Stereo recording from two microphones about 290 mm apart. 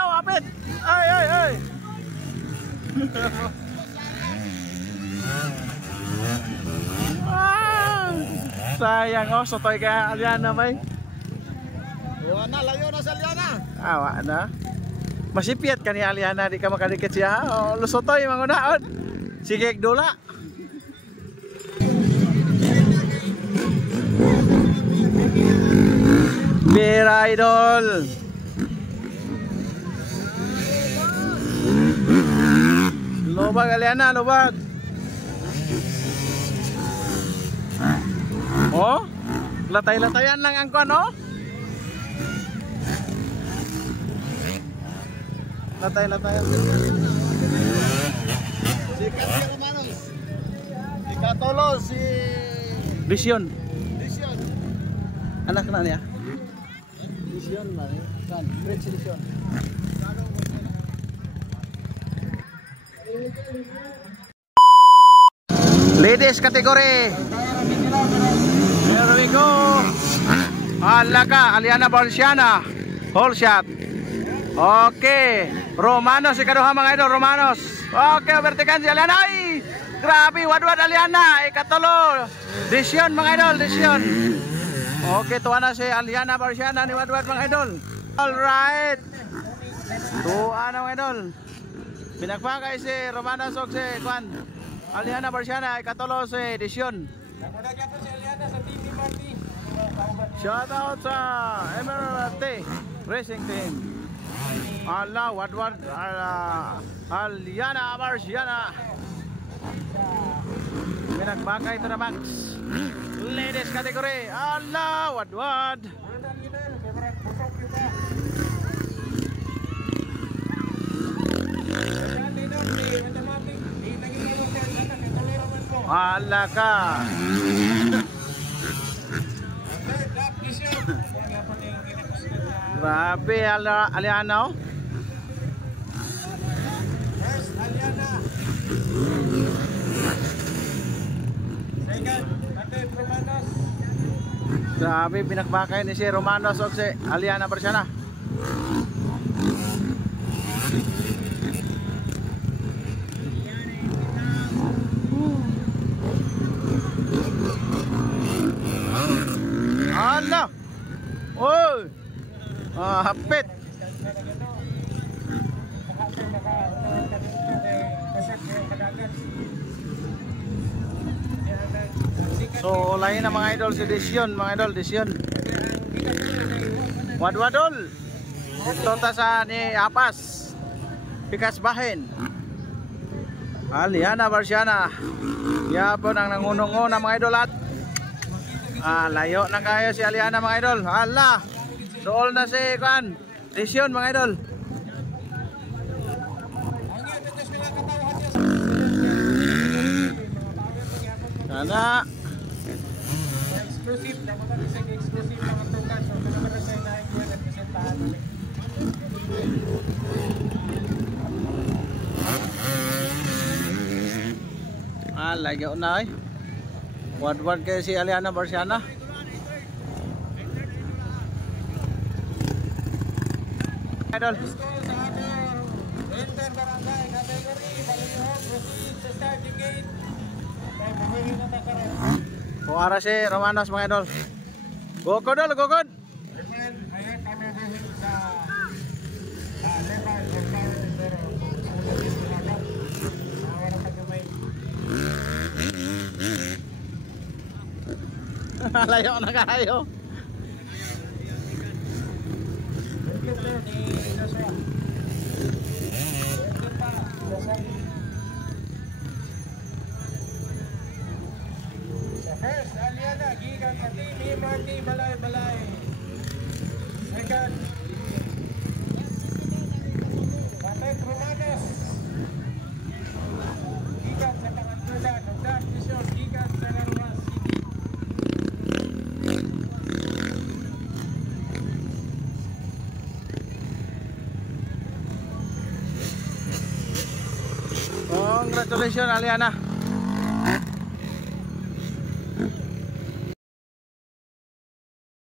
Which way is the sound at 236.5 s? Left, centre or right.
Left.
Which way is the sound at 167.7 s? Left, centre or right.
Right.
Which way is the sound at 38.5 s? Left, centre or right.
Centre.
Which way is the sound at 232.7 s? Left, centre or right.
Centre.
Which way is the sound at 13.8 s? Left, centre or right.
Centre.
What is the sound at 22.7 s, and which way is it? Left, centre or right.
Music, left.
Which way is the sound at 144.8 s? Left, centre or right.
Centre.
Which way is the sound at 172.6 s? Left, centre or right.
Centre.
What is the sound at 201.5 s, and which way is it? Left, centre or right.
Speech, centre.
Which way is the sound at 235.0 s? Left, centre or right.
Centre.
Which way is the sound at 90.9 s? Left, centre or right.
Centre.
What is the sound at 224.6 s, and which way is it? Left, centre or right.
Vehicle, left.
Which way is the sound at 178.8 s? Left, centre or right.
Centre.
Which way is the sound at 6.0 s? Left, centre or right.
Centre.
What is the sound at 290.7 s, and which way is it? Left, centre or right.
Vehicle, right.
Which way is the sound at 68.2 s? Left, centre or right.
Centre.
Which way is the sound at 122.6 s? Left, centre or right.
Centre.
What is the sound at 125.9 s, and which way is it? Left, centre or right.
Speech, centre.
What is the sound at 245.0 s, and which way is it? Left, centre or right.
Vehicle, left.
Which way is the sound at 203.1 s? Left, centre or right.
Centre.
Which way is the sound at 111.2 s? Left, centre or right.
Centre.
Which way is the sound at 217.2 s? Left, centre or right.
Centre.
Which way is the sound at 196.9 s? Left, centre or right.
Left.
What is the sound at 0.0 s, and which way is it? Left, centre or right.
Vehicle, centre.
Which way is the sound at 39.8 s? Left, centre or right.
Centre.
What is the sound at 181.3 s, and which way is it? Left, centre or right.
Speech, centre.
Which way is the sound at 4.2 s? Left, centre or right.
Right.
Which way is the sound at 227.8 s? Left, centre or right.
Left.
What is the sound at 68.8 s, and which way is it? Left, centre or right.
Vehicle, centre.